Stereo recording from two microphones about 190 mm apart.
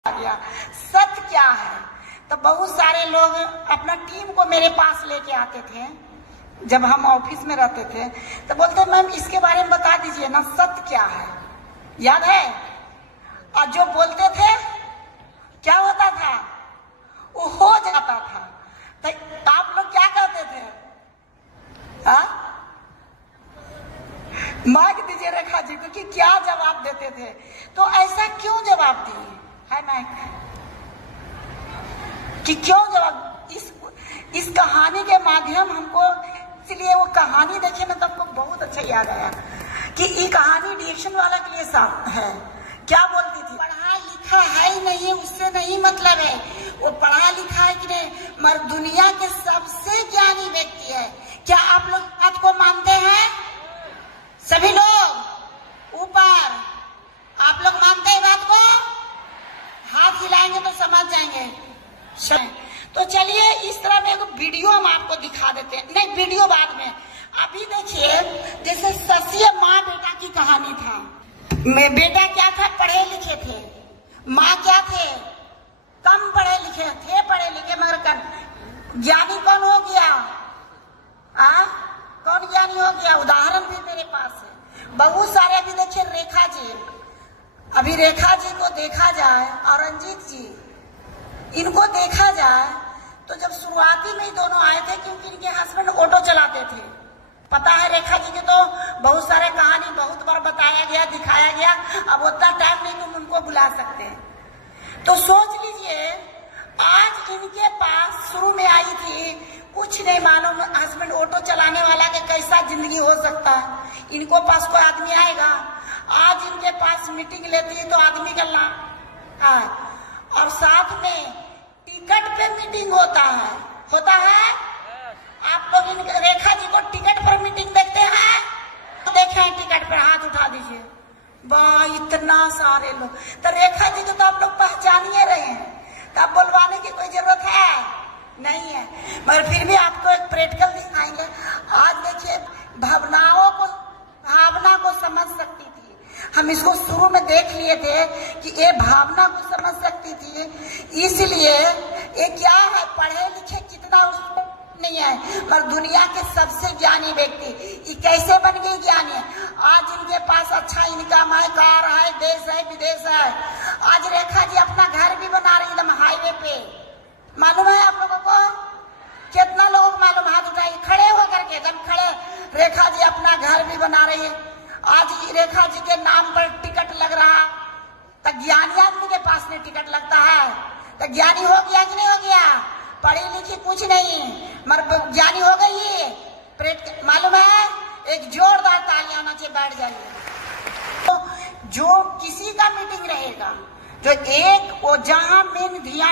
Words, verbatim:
गया। सत्य क्या है? तो बहुत सारे लोग अपना टीम को मेरे पास लेके आते थे जब हम ऑफिस में रहते थे, तो बोलते मैम इसके बारे में बता दीजिए ना, सत्य क्या है? याद है? और जो बोलते थे क्या होता था? वो हो जाता था। तो आप लोग क्या कहते थे? हाँ, माइक दीजिए रेखा जी को कि क्या जवाब देते थे। तो ऐसा क्यों जवाब दिए? है माइक कि क्यों जवाब? इस इस कहानी के माध्यम हमको, इसलिए वो कहानी देखिए ना तो हमको बहुत अच्छा याद आया कि ये कहानी डिएक्शन वाला के लिए साथ है। क्या बोलती थी? पढ़ा लिखा है ही नहीं, उससे नहीं मतलब है वो पढ़ा लिखा है कि नहीं, मगर दुनिया के सबसे ज्ञानी व्यक्ति है। क्या आप लोग बात को मानते हैं? सभी लोग ऊपर, आप लोग मानते हैं बात को? हाथ हिलाएंगे तो समझ जाएंगे। तो चलिए इस तरह में एक वीडियो हम आपको दिखा देते हैं। नहीं, वीडियो बाद में। अभी देखिए जैसे शशि माँ बेटा की कहानी था। मैं बेटा क्या था? पढ़े लिखे थे। माँ क्या थे? कम पढ़े लिखे थे, पढ़े लिखे मगर कम। ज्ञानी कौन हो गया? आ कौन ज्ञानी हो गया? उदाहरण भी मेरे पास है बहुत सारे। अभी देखिए रेखा जी, अभी रेखा जी को देखा जाए और रंजीत जी, इनको देखा जाए तो जब शुरुआती में ही दोनों आए थे, क्योंकि इनके हस्बैंड ऑटो चलाते थे। पता है रेखा जी के तो बहुत सारे कहानी बहुत बार बताया गया, दिखाया गया। अब उतना टाइम नहीं तुम उनको बुला सकते। तो सोच लीजिए आज इनके पास शुरू में आई थी, कुछ नहीं मालूम हस्बैंड ऑटो चलाने वाला के कैसा जिंदगी हो सकता है। इनको पास कोई आदमी आएगा, आज इनके पास मीटिंग लेती है तो आदमी का नाम, और साथ में टिकट पे मीटिंग होता है होता है आप लोग इन रेखा जी को टिकट पर मीटिंग देखते हैं? तो देखे टिकट पर, हाथ उठा दीजिए। वाह, इतना सारे लोग। तो रेखा जी को तो आप लोग पहचानिए रहे हैं, तो आप बोलवाने की कोई जरूरत है नहीं है। मगर फिर भी आपको एक प्रैक्टिकल दिखाएंगे। आज देखिए भावनाओं को, भावना को समझ सकती थी। हम इसको शुरू में देख लिए थे कि ये भावना को समझ सकती थी, इसलिए ये क्या है, पढ़े लिखे कितना उसको नहीं है, पर दुनिया के सबसे ज्ञानी व्यक्ति। ये कैसे बन गई ज्ञानी? आज इनके पास अच्छा इनकम है, कार है, देश है, विदेश है। आज रेखा जी अपना घर भी बना रही एकदम हाईवे पे। मालूम है आप लोगों को? कितना लोगों को मालूम? हाथ उठाइए खड़े होकर के, एकदम खड़े। रेखा जी अपना घर भी बना रही है। आज रेखा जी के नाम पर टिकट लग रहा। तो ज्ञानी आदमी के पास में टिकट लगता है तो ज्ञानी हो गया कि नहीं हो गया? पढ़ी लिखी कुछ नहीं मगर ज्ञानी हो गई। मालूम है? एक जोरदार तालियां होना चाहिए। बैठ जाइए। तो जो किसी का मीटिंग रहेगा, जो एक वो जहां मेन ध्यान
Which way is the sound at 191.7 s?
50° left (ahead or behind).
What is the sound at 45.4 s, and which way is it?
A man's voice, 50° left (ahead or behind).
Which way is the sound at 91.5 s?
60° left (ahead or behind).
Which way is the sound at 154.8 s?
55° left (ahead or behind).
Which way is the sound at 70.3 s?
45° left (ahead or behind).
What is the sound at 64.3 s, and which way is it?
Music, 55° left (ahead or behind).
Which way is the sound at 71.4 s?
65° left (ahead or behind).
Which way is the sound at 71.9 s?
65° left (ahead or behind).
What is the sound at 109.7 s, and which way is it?
Speech, 70° left (ahead or behind).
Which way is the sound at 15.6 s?
60° left (ahead or behind).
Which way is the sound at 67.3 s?
75° left (ahead or behind).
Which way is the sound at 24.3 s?
55° left (ahead or behind).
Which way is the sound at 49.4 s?
55° left (ahead or behind).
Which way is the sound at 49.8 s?
50° left (ahead or behind).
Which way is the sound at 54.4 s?
50° left (ahead or behind).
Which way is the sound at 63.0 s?
65° left (ahead or behind).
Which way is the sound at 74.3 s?
50° left (ahead or behind).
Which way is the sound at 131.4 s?
70° left (ahead or behind).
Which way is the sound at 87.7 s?
55° left (ahead or behind).